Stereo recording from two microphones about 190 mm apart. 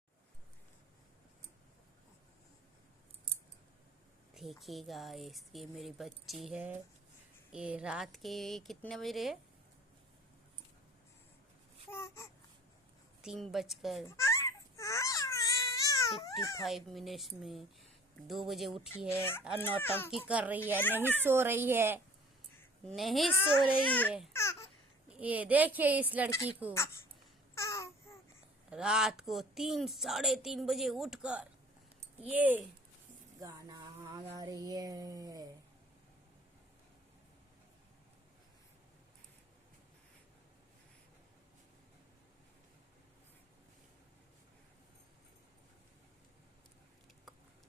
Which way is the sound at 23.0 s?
Centre (ahead or behind).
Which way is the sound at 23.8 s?
10° left (ahead or behind).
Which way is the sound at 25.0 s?
5° right (ahead or behind).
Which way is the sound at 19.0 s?
15° left (ahead or behind).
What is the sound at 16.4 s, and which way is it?
A child's voice, 15° left (ahead or behind).